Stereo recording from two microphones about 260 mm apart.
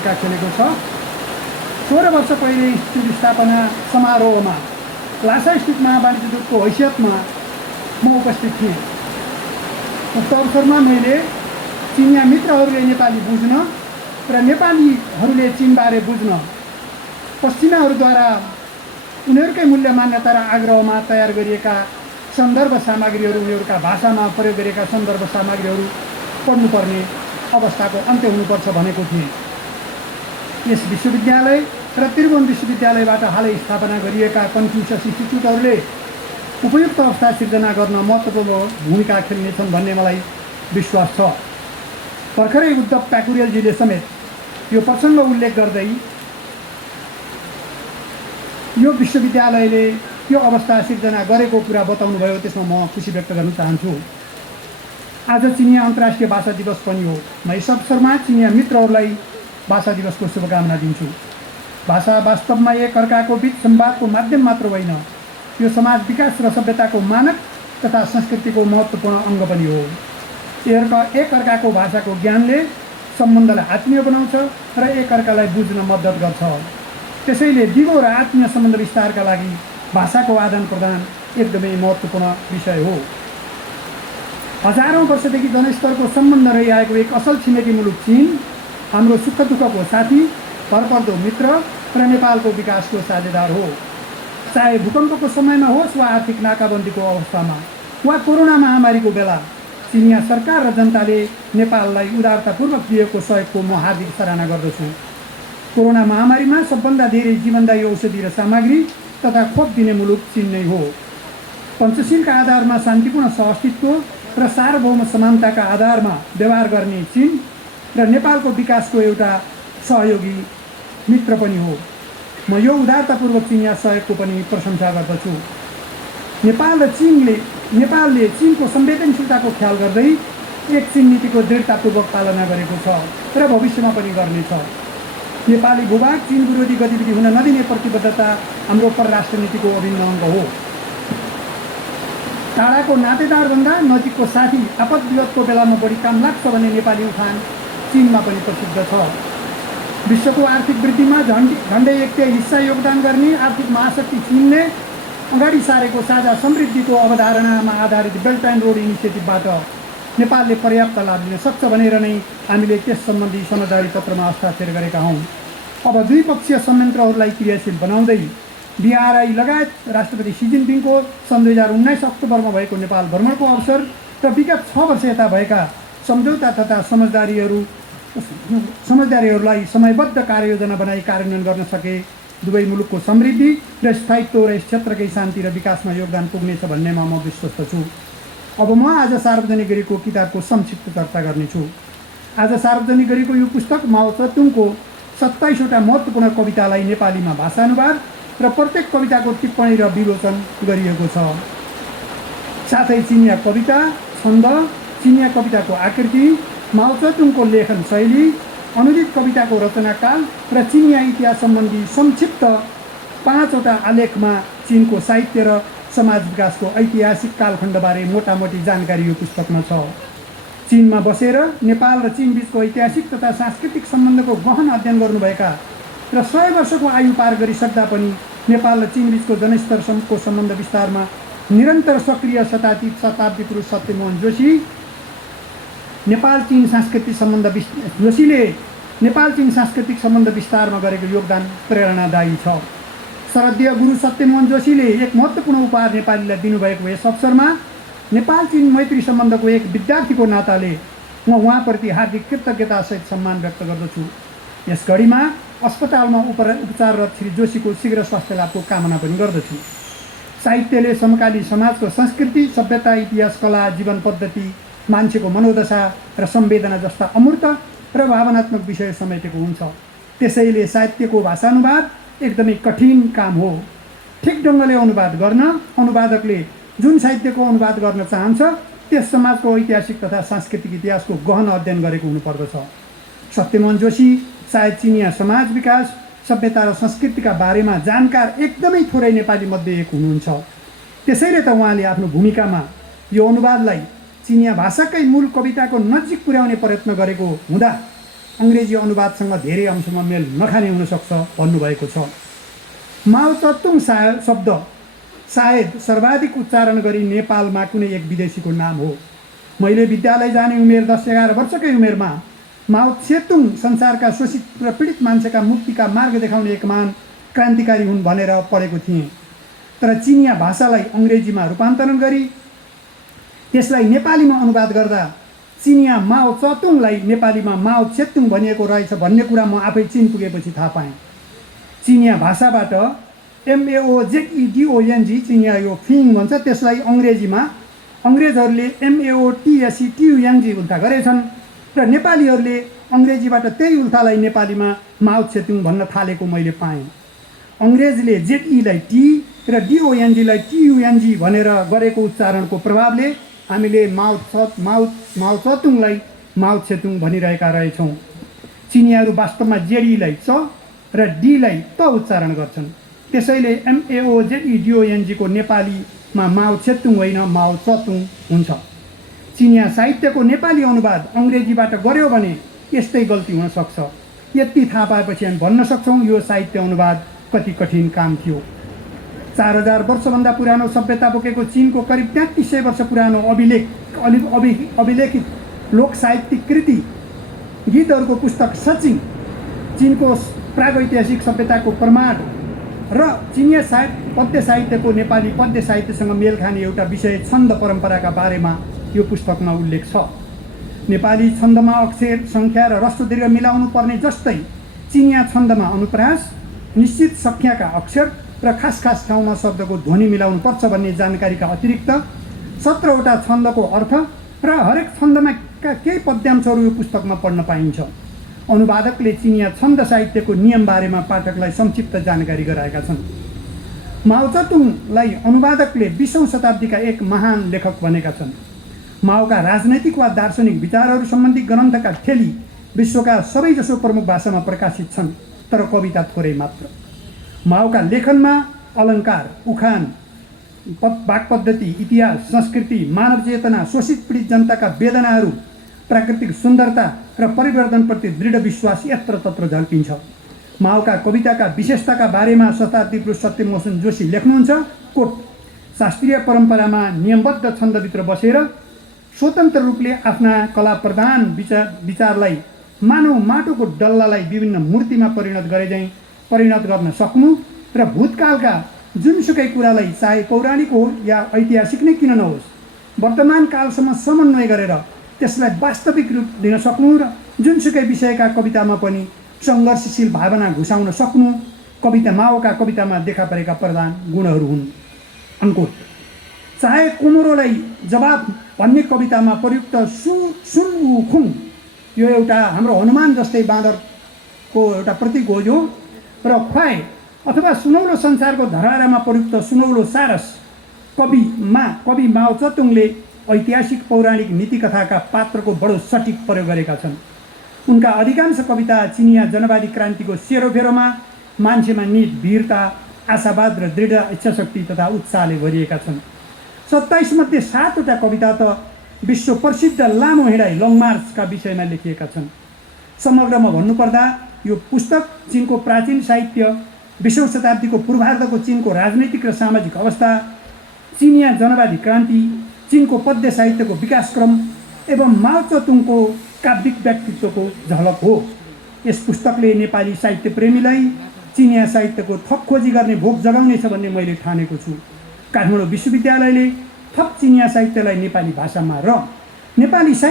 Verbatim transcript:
चलेको छ। सोह्र वर्ष पहिले इन्स्टिट्युट स्थापना समारोहमा लासा स्थित महावाणिज्य दूतको हैसियतमा म उपस्थित थिएँ। उक्त अवसरमा मैले चिनिया मित्रहरूले नेपाली बुझ्न र नेपालीहरूले चीनबारे बुझ्न पश्चिमाहरूद्वारा उनीहरूकै मूल्य मान्यता र आग्रहमा तयार गरिएका सन्दर्भ सामग्रीहरू, उनीहरूका भाषामा प्रयोग गरिएका सन्दर्भ सामग्रीहरू पढ्नुपर्ने अवस्थाको अन्त्य हुनुपर्छ भनेको थिएँ। यस विश्वविद्यालय र त्रिभुवन विश्वविद्यालयबाट हालै स्थापना गरिएका कन्फ्युसियस इन्स्टिट्युटहरूले उपयुक्त अवस्था सिर्जना गर्न महत्त्वपूर्ण भूमिका खेल्नेछन् भन्ने मलाई विश्वास छ। भर्खरै उद्धव प्याकुरेलजीले समेत यो प्रसङ्ग उल्लेख गर्दै यो विश्वविद्यालयले यो अवस्था सिर्जना गरेको कुरा बताउनु भयो। त्यसमा म खुसी व्यक्त गर्न चाहन्छु। आज चिनिया अन्तर्राष्ट्रिय भाषा दिवस पनि हो। म यस अवसरमा चिनिया मित्रहरूलाई भाषा दिवसको शुभकामना दिन्छु। भाषा वास्तवमा एक अर्काको बीच संवादको माध्यम मात्र होइन, यो समाज विकास र सभ्यताको मानक तथा संस्कृतिको महत्त्वपूर्ण अङ्ग पनि हो। एक अर्काको भाषाको ज्ञानले सम्बन्धलाई आत्मीय बनाउँछ र एक अर्कालाई बुझ्न मद्दत गर्छ। त्यसैले दिगो र आत्मीय सम्बन्ध विस्तारका लागि भाषाको आदान प्रदान एकदमै महत्त्वपूर्ण विषय हो। हजारौँ वर्षदेखि जनस्तरको सम्बन्ध रहिआएको एक असल छिमेकी मुलुक चीन हाम्रो सुख दुःखको साथी, भरपर्दो मित्र र नेपालको विकासको साझेदार हो। चाहे भूकम्पको समयमा होस् वा आर्थिक नाकाबन्दीको अवस्थामा वा कोरोना महामारीको बेला, चिनिया सरकार र जनताले नेपाललाई उदारतापूर्वक दिएको सहयोगको म हार्दिक सराहना गर्दछु। कोरोना महामारीमा सबभन्दा धेरै जीवनदायी औषधि र सामग्री तथा खोप दिने मुलुक चीन नै हो। पञ्चशीलका आधारमा शान्तिपूर्ण सहअस्तित्व र सार्वभौम समानताका आधारमा व्यवहार गर्ने चीन र नेपालको विकासको एउटा सहयोगी मित्र पनि हो। म यो उदारतापूर्वक चिनिया सहयोगको पनि प्रशंसा गर्दछु। नेपाल र चीनले नेपालले चीनको संवेदनशीलताको ख्याल गर्दै एक चीन नीतिको दृढतापूर्वक पालना गरेको छ र भविष्यमा पनि गर्नेछ। नेपाली भूभाग चीन विरोधी गतिविधि हुन नदिने प्रतिबद्धता हाम्रो परराष्ट्र नीतिको अभिन्न अङ्ग हो। टाढाको नातेदारभन्दा नजिकको साथी आपद विपदको बेलामा बढी काम लाग्छ भन्ने नेपाली उखान चीनमा पनि प्रसिद्ध छ। विश्वको आर्थिक वृद्धिमा झन्डै झन्डै एक तिहाई हिस्सा योगदान गर्ने आर्थिक महाशक्ति चीनले अगाडि सारेको साझा समृद्धिको अवधारणामा आधारित बेल्ट एन्ड रोड इनिसिएटिभबाट नेपालले पर्याप्त लाभ लिन सक्छ भनेर नै हामीले त्यस सम्बन्धी समझदारी पत्रमा हस्ताक्षर गरेका हौँ। अब द्विपक्षीय संयन्त्रहरूलाई क्रियाशील बनाउँदै बिआरआई लगायत राष्ट्रपति सी जिनपिङको सन् दुई हजार उन्नाइस अक्टोबरमा भएको नेपाल भ्रमणको अवसर र विगत छ वर्ष यता भएका सम्झौता तथा समझदारीहरू समझदारीहरूलाई समयबद्ध कार्ययोजना बनाई कार्यान्वयन गर्न सके दुवै मुलुकको समृद्धि र स्थायित्व र यस क्षेत्रकै शान्ति र विकासमा योगदान पुग्नेछ भन्नेमा म विश्वस्त छु। अब म आज सार्वजनिक गरेको किताबको संक्षिप्त चर्चा गर्नेछु। आज सार्वजनिक गरेको यो पुस्तक माओ त्से-तुङको सत्ताइसवटा महत्त्वपूर्ण कवितालाई नेपालीमा भाषानुवाद र प्रत्येक कविताको टिप्पणी र विलोचन गरिएको छ। साथै चिनिया कविता, छन्द, चिनिया कविताको आकृति, माओ त्से-तुङको लेखन शैली, अनुदित कविताको रचनाकाल र चिनिया इतिहास सम्बन्धी संक्षिप्त पाँचवटा आलेखमा चीनको साहित्य र समाज विकासको ऐतिहासिक कालखण्डबारे मोटामोटी जानकारी यो पुस्तकमा छ। चीनमा बसेर नेपाल र चीन बीचको ऐतिहासिक तथा सांस्कृतिक सम्बन्धको गहन अध्ययन गर्नुभएका र सय वर्षको आयु पार गरिसक्दा पनि नेपाल र चीन बीचको जनस्तरसम्मको सम्बन्ध विस्तारमा निरन्तर सक्रिय शताब्दी शताब्दी पुरुष सत्यमोहन जोशी नेपाल चीन सांस्कृतिक सम्बन्ध जोशीले नेपाल चीन सांस्कृतिक सम्बन्ध विस्तारमा गरेको योगदान प्रेरणादायी छ। शरदीय गुरु सत्यमोहन जोशीले एक महत्त्वपूर्ण उपहार नेपालीलाई दिनुभएको यस अवसरमा नेपाल चीन मैत्री सम्बन्धको एक विद्यार्थीको नाताले म उहाँप्रति हार्दिक कृतज्ञतासहित सम्मान व्यक्त गर्दछु। यस घडीमा अस्पतालमा उपचाररत श्री जोशीको शीघ्र स्वास्थ्य लाभको कामना पनि गर्दछु। साहित्यले समकालीन समाजको संस्कृति, सभ्यता, इतिहास, कला, जीवन पद्धति, मान्छेको मनोदशा र संवेदना जस्ता अमूर्त र भावनात्मक विषय समेटेको हुन्छ। त्यसैले साहित्यको भाषानुवाद एकदमै कठिन काम हो। ठिक ढङ्गले अनुवाद गर्न अनुवादकले जुन साहित्यको अनुवाद गर्न चाहन्छ त्यस समाजको ऐतिहासिक तथा सांस्कृतिक इतिहासको गहन अध्ययन गरेको हुनुपर्दछ। सत्यमोहन जोशी सायद चिनिया समाज विकास, सभ्यता र संस्कृतिका बारेमा जानकार एकदमै थोरै नेपाली मध्ये एक हुनुहुन्छ। त्यसैले त उहाँले आफ्नो भूमिकामा यो अनुवादलाई चिनिया भाषाकै मूल कविताको नजिक पुर्याउने प्रयत्न गरेको हुँदा अङ्ग्रेजी अनुवादसँग धेरै अंशमा मेल नखाने हुनसक्छ भन्नुभएको छ। माओ तत्तुङ शब्द सायद सर्वाधिक उच्चारण गरी नेपालमा कुनै एक विदेशीको नाम हो। मैले विद्यालय जाने उमेर दस एघार वर्षकै उमेरमा माओ त्से-तुङ संसारका शोषित र पीडित मान्छेका मुक्तिका मार्ग देखाउने एक महान क्रान्तिकारी हुन् भनेर पढेको थिएँ। तर चिनिया भाषालाई अङ्ग्रेजीमा रूपान्तरण गरी त्यसलाई नेपालीमा अनुवाद गर्दा चिनिया माओ त्से-तुङलाई नेपालीमा माओ त्से-तुङ भनिएको रहेछ भन्ने कुरा म आफै चीन पुगेपछि थाहा पाएँ। चिनिया भाषाबाट एमएओजेइडिओएनजी चिनिया यो फिङ भन्छ, त्यसलाई अङ्ग्रेजीमा अङ्ग्रेजहरूले एमएओटिएसइटियुएनजी उल्था गरेछन् र नेपालीहरूले अङ्ग्रेजीबाट त्यही उल्थालाई नेपालीमा माओ त्से-तुङ भन्न थालेको मैले पाएँ। अङ्ग्रेजले जेइलाई टी र डिओएनजीलाई टियुएनजी भनेर गरेको उच्चारणको प्रभावले हामीले माओ माओ माओ त्से-तुङलाई माओ त्से-तुङ भनिरहेका रहेछौँ। चिनियाहरू वास्तवमा जेडीलाई च र डीलाई त उच्चारण गर्छन्। त्यसैले एमएओजेइडिओएनजीको नेपालीमा माओ त्से-तुङ होइन माओ त्से-तुङ हुन्छ। चिनिया साहित्यको नेपाली अनुवाद अङ्ग्रेजीबाट गर्यो भने यस्तै गल्ती हुन सक्छ। यति थाहा पाएपछि हामी भन्न सक्छौँ यो साहित्य अनुवाद कति कठिन काम थियो। चार हजार वर्षभन्दा पुरानो सभ्यता बोकेको चीनको करिब तेत्तिस सय वर्ष पुरानो अभिलेख अभि अभिलेखित लोक साहित्यिक कृति गीतहरूको पुस्तक सचिङ चीनको प्रागैतिहासिक सभ्यताको प्रमाण र चिनिया साहित्य पद्य साहित्यको नेपाली पद्य साहित्यसँग मेल खाने एउटा विषय छन्द परम्पराका बारेमा यो पुस्तकमा उल्लेख छ। नेपाली छन्दमा अक्षर सङ्ख्या र ह्रस्व दीर्घ मिलाउनु पर्ने जस्तै चिनिया छन्दमा अनुप्रास, निश्चित सङ्ख्याका अक्षर र खास खास ठाउँमा शब्दको ध्वनि मिलाउनु पर्छ भन्ने जानकारीका अतिरिक्त सत्रवटा छन्दको अर्थ र हरेक छन्दमा केही पद्यांशहरू यो पुस्तकमा पढ्न पाइन्छ। अनुवादकले चिनिया छन्द साहित्यको नियम बारेमा पाठकलाई संक्षिप्त जानकारी गराएका छन्। माओ त्से-तुङलाई अनुवादकले बीसौँ शताब्दीका एक महान लेखक भनेका छन्। माओका राजनैतिक वा दार्शनिक विचारहरू सम्बन्धी ग्रन्थका ठेली विश्वका सबैजसो प्रमुख भाषामा प्रकाशित छन्, तर कविता थोरै मात्र। माओका लेखनमा अलङ्कार, उखान, वाक पद्धति, इतिहास, संस्कृति, मानव चेतना, शोषित पीडित जनताका वेदनाहरू, प्राकृतिक सुन्दरता र परिवर्तनप्रति दृढ विश्वास यत्रतत्र झल्किन्छ। माओका कविताका विशेषताका बारेमा शताब्दी पुरुष सत्यमोहन जोशी लेख्नुहुन्छ, कोट, शास्त्रीय परम्परामा नियमबद्ध छन्दभित्र बसेर स्वतन्त्र रूपले आफ्ना कला प्रधान विचार विचारलाई मानव माटोको डल्लालाई विभिन्न मूर्तिमा परिणत गरेझैँ परिणत गर्न सक्नु र भूतकालका जुनसुकै कुरालाई चाहे पौराणिक हो या ऐतिहासिक नै किन नहोस् वर्तमान कालसम्म समन्वय गरेर त्यसलाई वास्तविक रूप दिन सक्नु र जुनसुकै विषयका कवितामा पनि सङ्घर्षशील भावना घुसाउन सक्नु कविता माओका कवितामा देखा परेका प्रधान गुणहरू हुन्। अनकोट। चाहे कोमोरोलाई जवाब भन्ने कवितामा प्रयुक्त सु सुन उ खुङ यो एउटा हाम्रो हनुमान जस्तै बाँदरको एउटा प्रतीक हो यो र ख्वाए अथवा सुनौलो संसारको धरारामा प्रयुक्त सुनौलो सारस कविमा कवि माओ त्से-तुङले ऐतिहासिक पौराणिक नीतिकथाका पात्रको बडो सटिक प्रयोग गरेका छन्। उनका अधिकांश कविता चिनिया जनवादी क्रान्तिको सेरोफेरोमा मान्छेमा नित वीरता, आशावाद र दृढ इच्छाशक्ति तथा उत्साहले भरिएका छन्। सत्ताइस मध्ये सातवटा कविता त विश्व प्रसिद्ध लामो हिँडाइ लङ मार्चका विषयमा लेखिएका छन्। समग्रमा भन्नुपर्दा यो पुस्तक चीनको प्राचीन साहित्य, बीसौँ शताब्दीको पूर्वार्धको चीनको राजनैतिक र सामाजिक अवस्था, चिनिया जनवादी क्रान्ति, चीनको पद्य साहित्यको विकासक्रम एवं माओ त्से-तुङको काव्यिक व्यक्तित्वको झलक हो। यस पुस्तकले नेपाली साहित्य प्रेमीलाई चिनिया साहित्यको थप खोजी गर्ने भोक जगाउनेछ भन्ने मैले ठानेको छु। काठमाडौँ विश्वविद्यालयले थप चिनिया साहित्यलाई नेपाली भाषामा र नेपाली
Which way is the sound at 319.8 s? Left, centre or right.
Right.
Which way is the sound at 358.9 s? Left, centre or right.
Right.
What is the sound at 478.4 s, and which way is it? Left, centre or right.
Speech, right.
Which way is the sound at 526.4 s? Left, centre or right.
Right.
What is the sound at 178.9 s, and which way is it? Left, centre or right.
Speech, right.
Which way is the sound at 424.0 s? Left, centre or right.
Right.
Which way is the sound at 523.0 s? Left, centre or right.
Right.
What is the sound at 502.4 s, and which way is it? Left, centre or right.
Speech, right.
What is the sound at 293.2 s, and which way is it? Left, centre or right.
Speech, right.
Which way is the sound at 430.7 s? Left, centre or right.
Right.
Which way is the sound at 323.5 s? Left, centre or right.
Right.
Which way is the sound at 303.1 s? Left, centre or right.
Right.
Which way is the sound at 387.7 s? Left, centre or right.
Right.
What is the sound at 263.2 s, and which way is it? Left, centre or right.
Speech, right.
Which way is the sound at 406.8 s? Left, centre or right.
Right.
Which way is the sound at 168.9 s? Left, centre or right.
Right.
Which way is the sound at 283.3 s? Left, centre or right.
Right.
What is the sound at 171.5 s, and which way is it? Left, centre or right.
Speech, right.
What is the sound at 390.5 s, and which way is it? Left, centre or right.
A woman's voice, right.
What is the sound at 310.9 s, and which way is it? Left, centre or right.
Speech, right.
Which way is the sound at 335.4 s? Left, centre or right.
Right.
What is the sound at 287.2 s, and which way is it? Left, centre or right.
Speech, right.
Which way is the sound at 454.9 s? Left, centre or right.
Right.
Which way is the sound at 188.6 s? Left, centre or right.
Right.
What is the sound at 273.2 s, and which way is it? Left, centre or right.
Speech, right.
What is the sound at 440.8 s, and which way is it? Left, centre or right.
Speech, right.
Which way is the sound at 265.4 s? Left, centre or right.
Right.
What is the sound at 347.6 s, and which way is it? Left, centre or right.
Speech, right.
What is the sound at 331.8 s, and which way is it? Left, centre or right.
Speech, right.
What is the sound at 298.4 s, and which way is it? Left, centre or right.
Speech, right.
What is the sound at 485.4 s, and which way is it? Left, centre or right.
A woman's voice, right.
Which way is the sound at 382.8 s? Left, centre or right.
Right.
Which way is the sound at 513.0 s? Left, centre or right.
Right.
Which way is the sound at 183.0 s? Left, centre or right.
Right.